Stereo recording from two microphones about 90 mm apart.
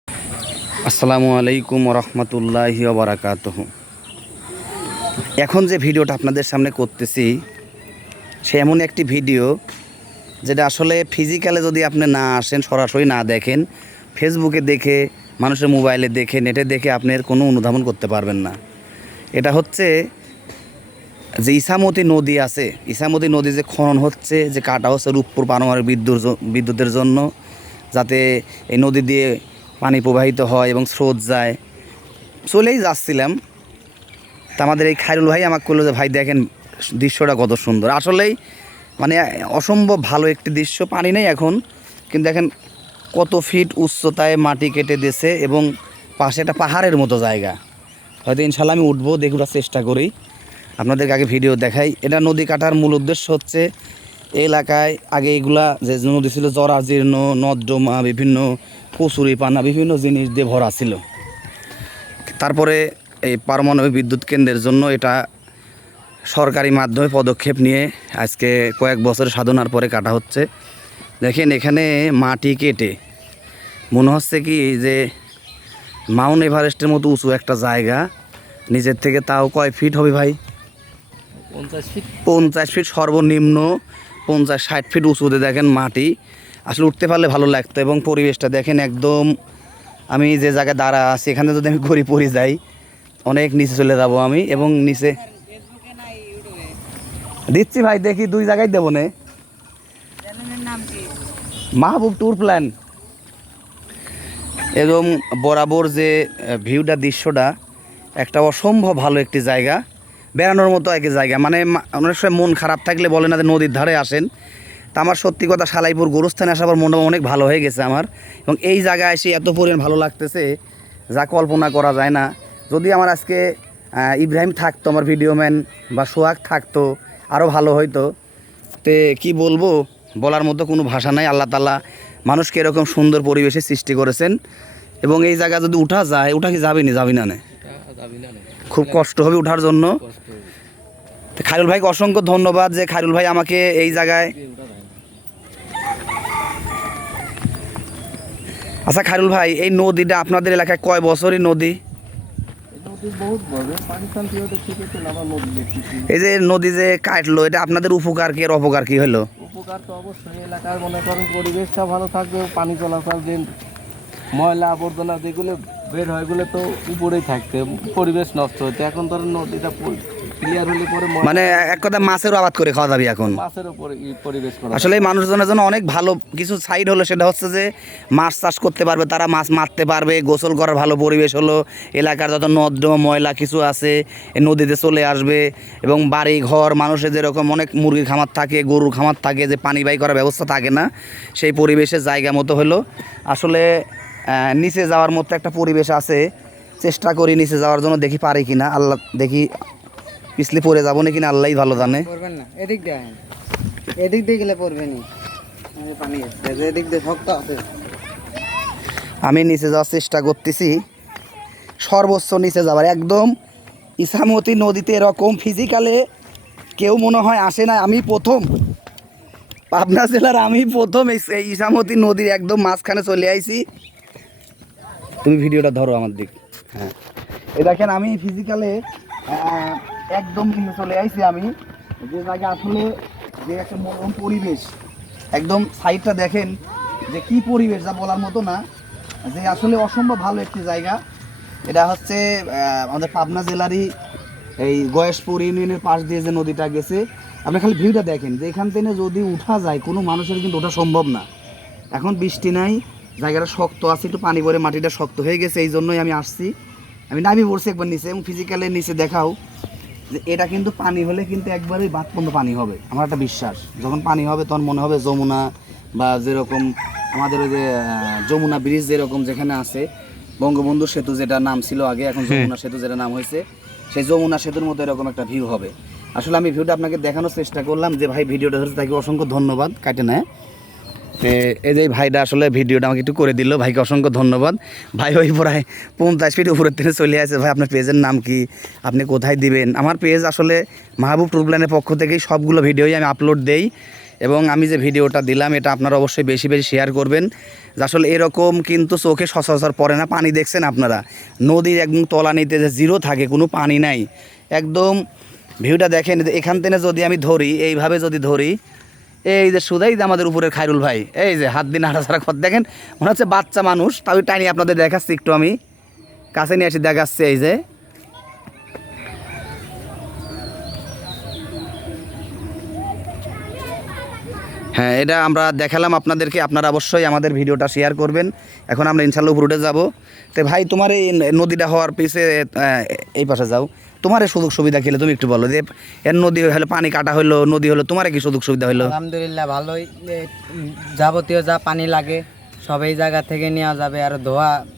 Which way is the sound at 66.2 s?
35° right (ahead or behind).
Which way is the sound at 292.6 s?
10° right (ahead or behind).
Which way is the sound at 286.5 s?
15° right (ahead or behind).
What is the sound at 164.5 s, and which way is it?
Speech, 70° right (ahead or behind).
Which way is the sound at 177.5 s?
25° right (ahead or behind).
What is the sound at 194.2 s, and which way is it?
Speech, 10° right (ahead or behind).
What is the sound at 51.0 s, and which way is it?
Speech, 40° right (ahead or behind).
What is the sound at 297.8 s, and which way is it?
Speech, 15° right (ahead or behind).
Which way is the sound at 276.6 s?
30° right (ahead or behind).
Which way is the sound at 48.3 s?
85° right.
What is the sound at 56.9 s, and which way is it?
Speech, 70° right (ahead or behind).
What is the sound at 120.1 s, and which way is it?
Speech, 45° right (ahead or behind).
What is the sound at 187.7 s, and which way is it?
Speech, 55° right (ahead or behind).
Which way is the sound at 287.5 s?
40° right (ahead or behind).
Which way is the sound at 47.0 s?
60° right (ahead or behind).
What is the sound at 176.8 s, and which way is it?
Speech, 45° right (ahead or behind).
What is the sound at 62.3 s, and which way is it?
Speech, 20° right (ahead or behind).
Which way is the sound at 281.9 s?
30° right (ahead or behind).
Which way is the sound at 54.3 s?
60° right (ahead or behind).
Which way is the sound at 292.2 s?
45° right (ahead or behind).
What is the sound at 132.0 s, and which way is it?
A man's voice, 30° right (ahead or behind).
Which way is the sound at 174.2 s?
Centre (ahead or behind).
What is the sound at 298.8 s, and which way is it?
Speech, 20° right (ahead or behind).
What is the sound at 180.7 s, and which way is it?
Speech, 30° right (ahead or behind).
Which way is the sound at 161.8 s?
50° right (ahead or behind).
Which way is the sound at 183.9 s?
25° right (ahead or behind).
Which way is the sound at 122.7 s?
30° right (ahead or behind).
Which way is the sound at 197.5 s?
30° right (ahead or behind).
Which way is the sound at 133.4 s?
40° right (ahead or behind).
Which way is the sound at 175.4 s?
45° right (ahead or behind).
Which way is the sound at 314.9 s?
20° right (ahead or behind).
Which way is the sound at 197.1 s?
60° right (ahead or behind).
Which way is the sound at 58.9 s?
90° right.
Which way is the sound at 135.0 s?
60° right (ahead or behind).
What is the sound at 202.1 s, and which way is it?
Speech, 90° left.